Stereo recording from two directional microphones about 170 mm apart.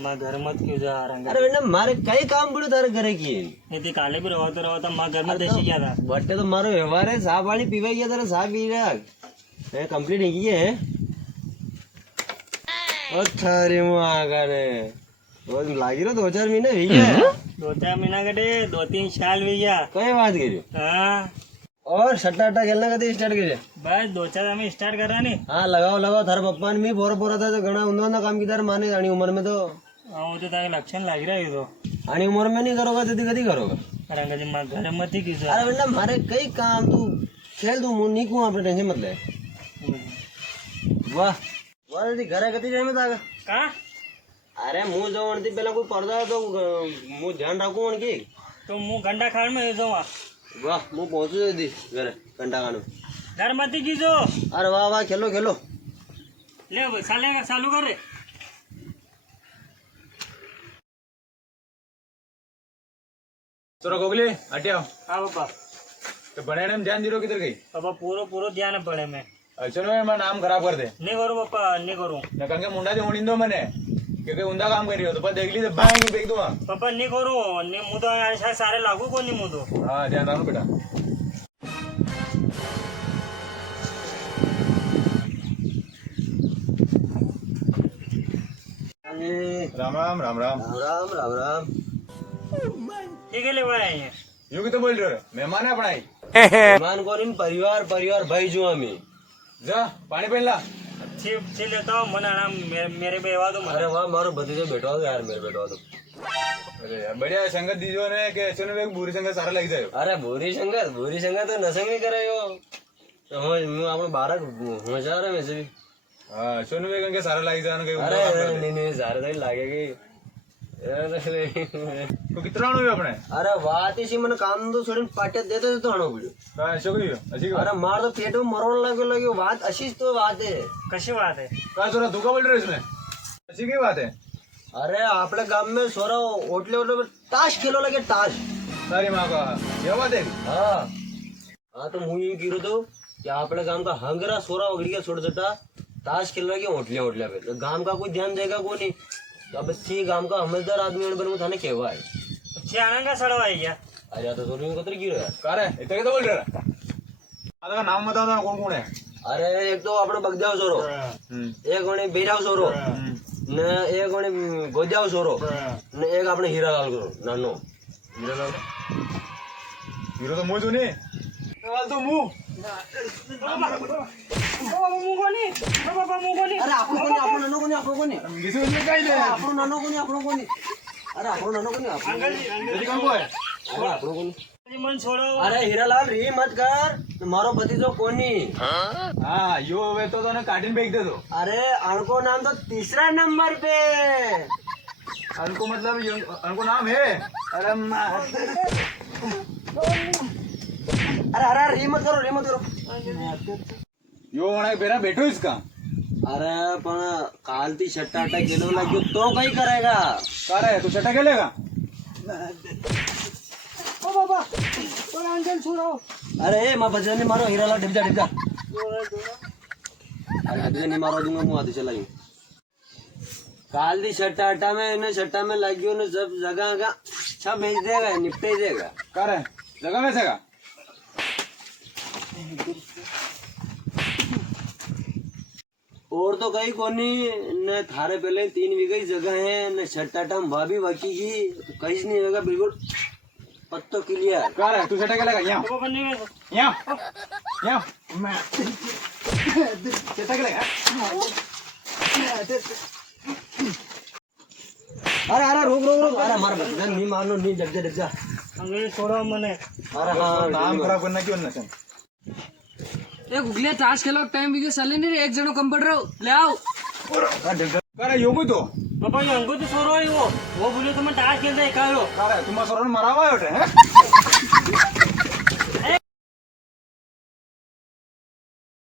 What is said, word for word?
मारा घर मत क्यों जा रहा? अरे बेटा मारे कई काम पड़ो तारे घरे की ये काले भी रहो तो रहो तो मां घर में देसी क्या था बट्टे तो मारो व्यवहार है साफ पानी पीवा गया तारे साफ पी रहा है कंप्लीट नहीं की है ओ थारे मां करे वो लागी रो दो चार महीने हो गया दो चार महीना कटे दो तीन साल हो गया कोई बात करियो हां और सट्टा अट्टा खेलना कदे स्टार्ट करे बस दो चार हमें स्टार्ट कर रहा नहीं हां लगाओ लगाओ थारे पप्पा ने मी बोर बोरा था तो घणा उन्होंने काम की तार माने आनी उम्र में तो हां वो तो ताके लक्षण लाग रहा है तो आनी उम्र में नहीं करोगा तो कदी करोगा अरे अंकल जी मां घर मत ही किस अरे बेटा मारे कई काम तू खेल दू मुन्नी को आपने टेंशन मत ले वाह वाह दी घर कदी टाइम में तागा का अरे मु जोण थी पहला कोई पर्दा तो मु ध्यान रखू उनकी तो मु गंडा खान में जोवा वाह मु पहुंचू दी घर गंडा खान घर मत ही कीजो अरे वाह वाह खेलो खेलो ले साले का चालू कर रे तोरा गोगले हटियो हां पापा तो बनाने में ध्यान दीरो किधर गई पापा पूरा पूरा ध्यान है पड़े में अच्छा नो मैं नाम खराब कर दे नहीं करो पापा नहीं करो न कंगे मुंडा दे होनी दो मने क्योंकि उंदा काम कर रही हो तो पर देख ली तो बाएं की फेंक दूंगा पापा नहीं करो नहीं मुंह तो ऐसा सारे लागू को नहीं मुंह तो हां ध्यान रखो बेटा राम राम राम राम राम राम राम ठीक है ले भाई यो की तो बोल रहे हो मेहमान है अपना मेहमान को इन परिवार परिवार भाई जो हमें जा पानी पहन ला अच्छी अच्छी लेता हूँ मना नाम मेरे, मेरे बेवा दो अरे वाह मारो भतीजे बैठवा दो यार मेरे बैठवा दो अरे यार बढ़िया संगत दीजो ने के चलो एक बुरी संगत सारा लग जाए अरे बुरी संगत बुरी संगत तो नशे में करे हो तो हम अपने बारह मजा रहा है वैसे भी हाँ सुन वे कंगे सारा लग जाना कहीं अरे नहीं नहीं सारे तो लगेगी तो कितना आनो है अपने अरे बात इसी मन काम तो छोड़न पाटे दे दे तो आनो वीडियो हां ऐसे करियो अच्छी अरे मार तो पेट में मरोड़ लगे लगे बात अच्छी तो बात है कैसी बात है का थोड़ा धोखा बोल रहे इसमें अच्छी की बात है अरे आपले गांव में सोरा ओटले ओटले ताश खेलो लगे ताश अरे मां का ये बात है हां हां तो मुझे ये गिरो तो कि आपले गांव का हंगरा सोरा वगरी का छोड़ देता ताश खेल रहा के ओटले ओटले पे गांव का कोई ध्यान देगा कोई नहीं अब सी गांव का समझदार आदमी बन में थाने केवा है चाणा का सड़वा है क्या अरे तो सोरी में कतरी गिरो यार का रे इतने के तो बोल रहा आधा का नाम बताओ ना कौन कौन है अरे एक तो अपना बगदाव सोरो एक गणे बेराव सोरो ने एक गणे गोजाव सोरो ने एक अपने हीरालाल करो नानो हीरालाल हीरो तो मोजो ने वाल तो मु बाबा मुगोनी बाबा मुगोनी अरे आपको कोनी आपको नानो कोनी आपको कोनी किसी ने काई ले आपको नानो कोनी आपको कोनी अरे आपको नानो कोनी आपको अंकल जी अंकल कौन को है अरे आपको कोनी मन छोड़ो अरे हीरालाल री मत कर मारो भतीजो कोनी हां हां यो वे तो तने काटिन फेंक दे दो अरे अनको नाम तो तीसरा नंबर पे अनको मतलब अनको नाम है अरे अरे अरे री मत करो री मत करो यो वणा बेरा बैठो इसका अरे पण काल ती छट्टा अट्टा खेलो लाग्यो तो कई करेगा करे तू छट्टा खेलेगा ओ बाबा तो अंकल छोड़ो अरे ए मां बजने मारो हीराला ढिप जा ढिप जा अरे अदे नहीं मारो दूंगा मुंह आते चला काल ती छट्टा अट्टा में ने छट्टा में लाग्यो ने सब जगह का सब भेज देगा निपटे देगा करे जगह में सेगा और तो कहीं कोनी न थारे पहले तीन बीघे जगह है न छट्टा टाम भाभी बाकी की तो कहीं नहीं होगा बिल्कुल पत्तो क्लियर कर है तू छट्टा के लगा यहां वो बनने में यहां यहां मैं छट्टा के लगा अरे अरे रुक रुक रुक अरे मार बस नहीं मारनो नहीं डर जा डर जा अंगे छोड़ो मने अरे हां नाम खराब करना क्यों न ए गुगले ताश खेलो टाइम भी चले नहीं एक जनो कंप्यूटर ले आओ अरे यो कोई तो पापा ये अंगो तो सोरो है वो वो बोले तो मैं ताश खेलता है कालो अरे तुम सोरो ने मारा हुआ है हैं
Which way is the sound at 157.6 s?
15° right (ahead or behind).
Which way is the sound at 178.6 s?
Centre (ahead or behind).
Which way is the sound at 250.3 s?
Centre (ahead or behind).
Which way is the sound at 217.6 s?
30° right (ahead or behind).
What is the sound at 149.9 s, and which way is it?
A man's voice, centre (ahead or behind).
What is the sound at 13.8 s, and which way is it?
Speech, 30° right (ahead or behind).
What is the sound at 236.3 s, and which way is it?
A man's voice, 30° right (ahead or behind).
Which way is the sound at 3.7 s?
40° right (ahead or behind).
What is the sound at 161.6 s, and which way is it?
A man's voice, 20° right (ahead or behind).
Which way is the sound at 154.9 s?
5° right (ahead or behind).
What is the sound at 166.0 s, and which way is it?
A man's voice, 25° right (ahead or behind).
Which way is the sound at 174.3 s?
Centre (ahead or behind).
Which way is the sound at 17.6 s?
40° right (ahead or behind).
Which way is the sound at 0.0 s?
40° right (ahead or behind).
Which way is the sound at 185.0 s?
40° right (ahead or behind).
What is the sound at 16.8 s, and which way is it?
Speech, centre (ahead or behind).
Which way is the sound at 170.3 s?
15° right (ahead or behind).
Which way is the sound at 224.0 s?
25° right (ahead or behind).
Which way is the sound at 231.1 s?
Centre (ahead or behind).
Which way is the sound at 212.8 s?
Centre (ahead or behind).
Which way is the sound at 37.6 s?
35° right (ahead or behind).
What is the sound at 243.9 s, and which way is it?
A man's voice, 20° right (ahead or behind).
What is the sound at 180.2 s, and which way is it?
Speech, centre (ahead or behind).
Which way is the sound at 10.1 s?
30° right (ahead or behind).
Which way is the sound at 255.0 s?
Centre (ahead or behind).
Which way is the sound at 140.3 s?
Centre (ahead or behind).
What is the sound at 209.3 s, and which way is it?
Speech, centre (ahead or behind).